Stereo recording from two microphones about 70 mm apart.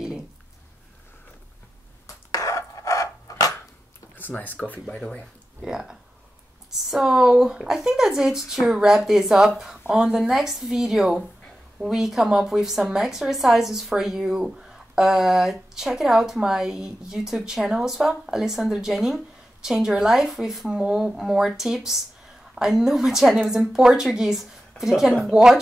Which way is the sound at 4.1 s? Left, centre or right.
Left.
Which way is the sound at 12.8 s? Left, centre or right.
Centre.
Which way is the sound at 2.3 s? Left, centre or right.
Left.